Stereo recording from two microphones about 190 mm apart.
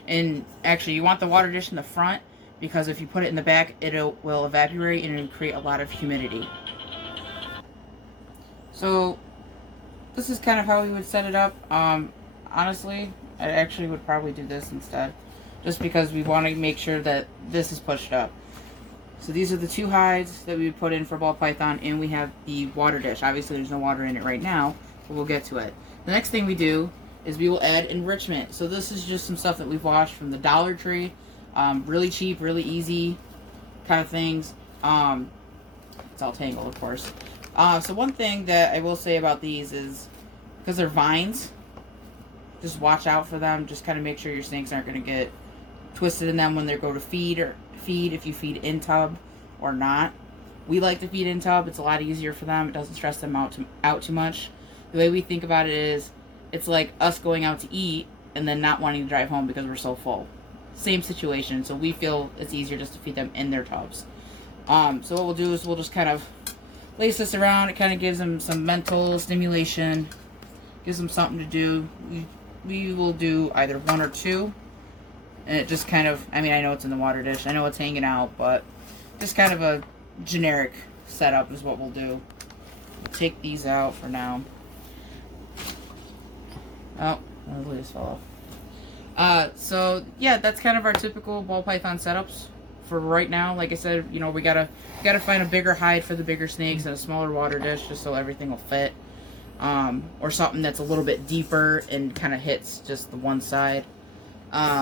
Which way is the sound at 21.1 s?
35° right (ahead or behind).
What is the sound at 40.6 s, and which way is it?
Speech, 40° right (ahead or behind).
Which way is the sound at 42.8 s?
35° right (ahead or behind).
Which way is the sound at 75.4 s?
55° right (ahead or behind).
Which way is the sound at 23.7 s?
50° right (ahead or behind).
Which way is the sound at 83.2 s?
30° right (ahead or behind).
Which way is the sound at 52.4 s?
90° right.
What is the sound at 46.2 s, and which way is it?
Speech, 35° right (ahead or behind).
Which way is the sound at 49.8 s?
40° right (ahead or behind).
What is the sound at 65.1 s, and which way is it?
Speech, 25° right (ahead or behind).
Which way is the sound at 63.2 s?
25° right (ahead or behind).